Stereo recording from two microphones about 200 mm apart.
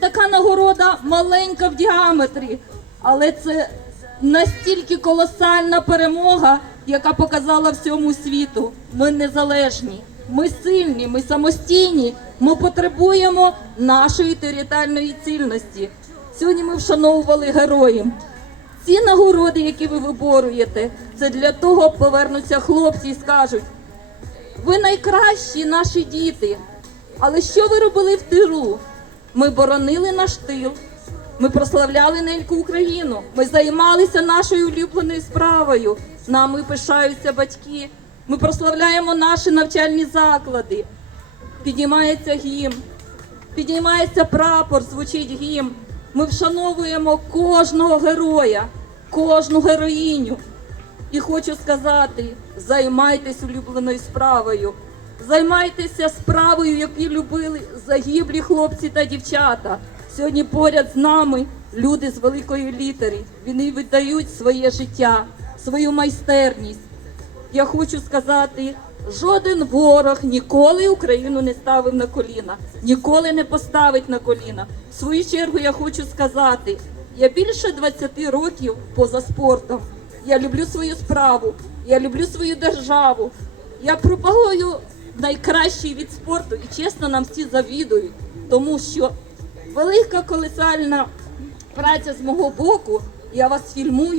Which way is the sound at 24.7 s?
50° right (ahead or behind).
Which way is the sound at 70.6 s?
50° right (ahead or behind).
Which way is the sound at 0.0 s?
55° right (ahead or behind).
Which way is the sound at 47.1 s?
50° right (ahead or behind).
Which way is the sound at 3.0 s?
55° right (ahead or behind).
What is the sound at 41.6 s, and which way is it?
Speech, 50° right (ahead or behind).